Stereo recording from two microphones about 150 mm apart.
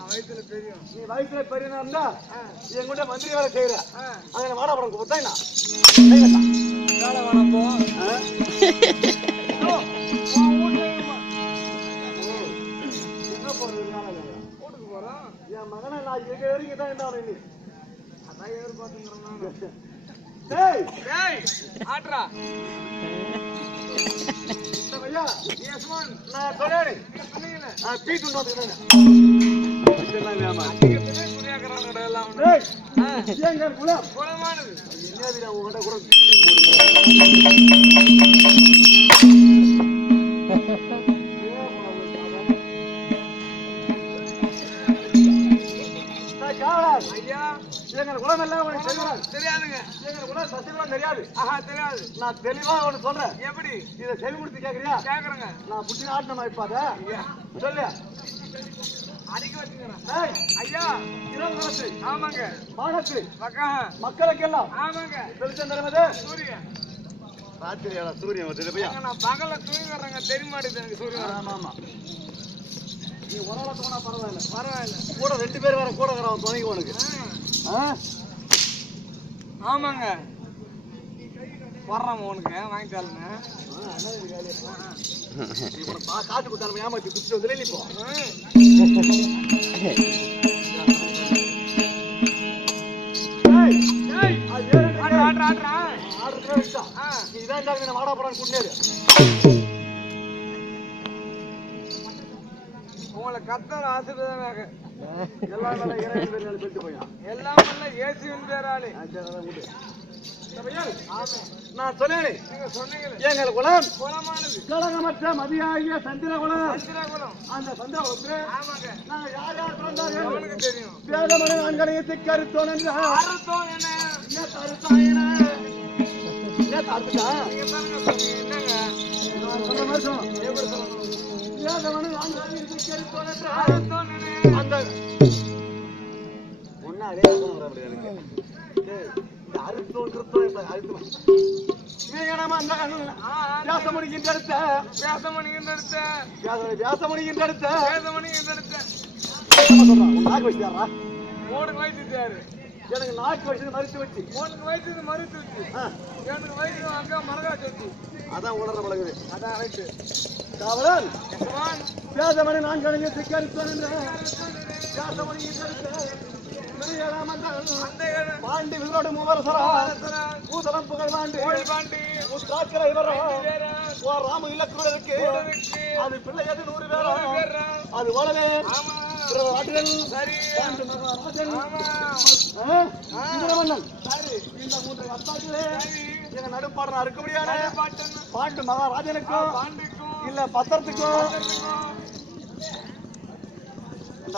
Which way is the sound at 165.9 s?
Centre (ahead or behind).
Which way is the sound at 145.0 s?
30° left (ahead or behind).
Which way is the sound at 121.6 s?
25° left (ahead or behind).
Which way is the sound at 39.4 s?
60° right (ahead or behind).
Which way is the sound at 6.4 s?
65° right (ahead or behind).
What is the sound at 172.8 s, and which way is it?
A man's voice, 45° left (ahead or behind).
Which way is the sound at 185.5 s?
40° left (ahead or behind).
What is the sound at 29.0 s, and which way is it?
Music, 50° right (ahead or behind).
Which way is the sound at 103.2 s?
20° left (ahead or behind).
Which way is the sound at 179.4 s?
85° left.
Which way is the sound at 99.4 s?
50° right (ahead or behind).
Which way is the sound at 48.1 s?
15° left (ahead or behind).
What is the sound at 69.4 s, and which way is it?
Speech, 20° left (ahead or behind).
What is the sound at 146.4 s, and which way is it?
A man's voice, 20° right (ahead or behind).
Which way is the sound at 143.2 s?
30° left (ahead or behind).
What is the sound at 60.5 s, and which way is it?
A man's voice, 10° left (ahead or behind).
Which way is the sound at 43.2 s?
50° right (ahead or behind).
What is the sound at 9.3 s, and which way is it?
Music, 55° right (ahead or behind).